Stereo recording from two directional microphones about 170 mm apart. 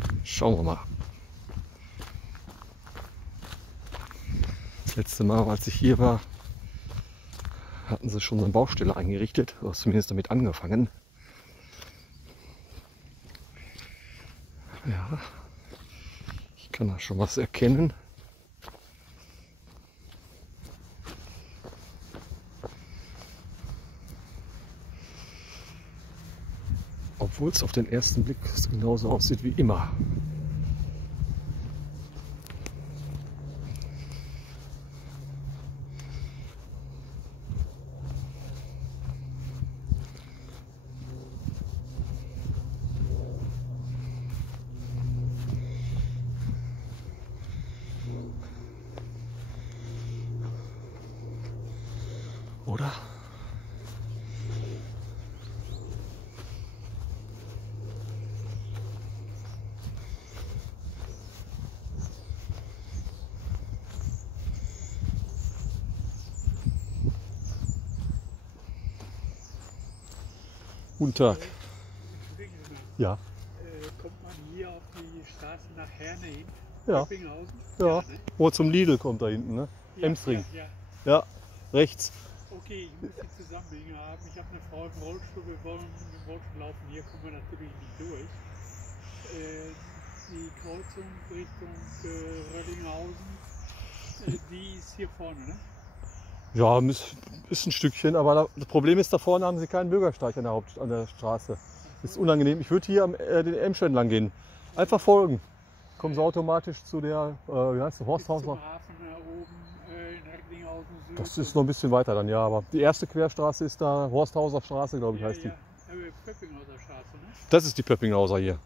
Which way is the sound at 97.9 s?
15° right (ahead or behind).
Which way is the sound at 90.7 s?
55° right (ahead or behind).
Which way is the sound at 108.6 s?
45° right (ahead or behind).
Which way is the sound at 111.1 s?
15° right (ahead or behind).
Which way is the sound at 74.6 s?
70° right (ahead or behind).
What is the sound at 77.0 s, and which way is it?
Speech, 75° right (ahead or behind).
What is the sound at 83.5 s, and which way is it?
Speech, 45° right (ahead or behind).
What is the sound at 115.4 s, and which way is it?
Speech, 55° right (ahead or behind).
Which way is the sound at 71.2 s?
5° right (ahead or behind).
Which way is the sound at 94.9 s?
50° right (ahead or behind).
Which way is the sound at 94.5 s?
50° right (ahead or behind).